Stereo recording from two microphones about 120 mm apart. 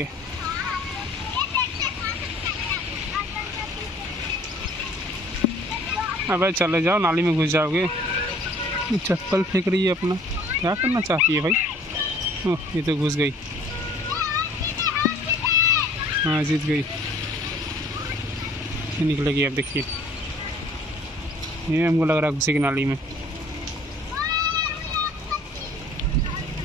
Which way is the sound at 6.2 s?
20° right (ahead or behind).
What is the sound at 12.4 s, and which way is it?
Speech, 25° right (ahead or behind).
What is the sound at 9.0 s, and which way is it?
Speech, 20° right (ahead or behind).